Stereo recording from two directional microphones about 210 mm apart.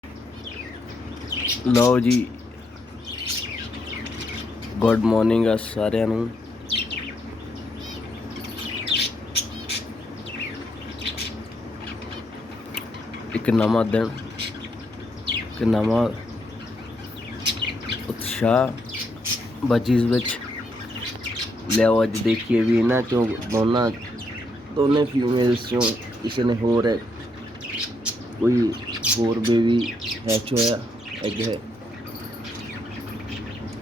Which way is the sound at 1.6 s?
5° left (ahead or behind).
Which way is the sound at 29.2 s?
20° right (ahead or behind).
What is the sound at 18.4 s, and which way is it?
Speech, 10° left (ahead or behind).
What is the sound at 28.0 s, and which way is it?
Bird, 15° right (ahead or behind).